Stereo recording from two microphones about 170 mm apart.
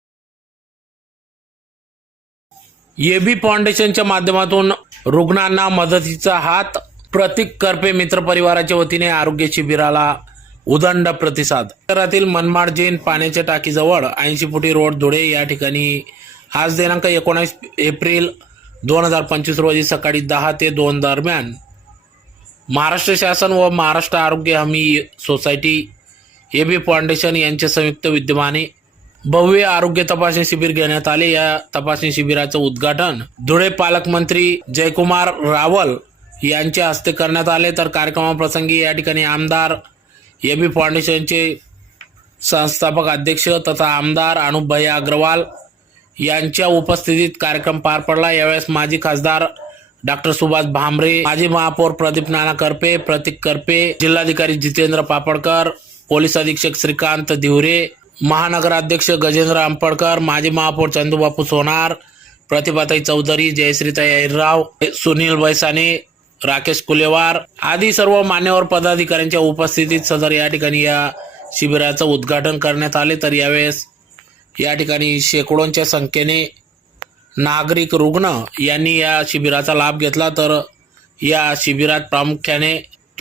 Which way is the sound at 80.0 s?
20° right (ahead or behind).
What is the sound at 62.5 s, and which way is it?
Speech, centre (ahead or behind).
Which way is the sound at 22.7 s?
5° right (ahead or behind).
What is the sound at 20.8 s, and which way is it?
A man's voice, 10° right (ahead or behind).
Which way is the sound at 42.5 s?
15° right (ahead or behind).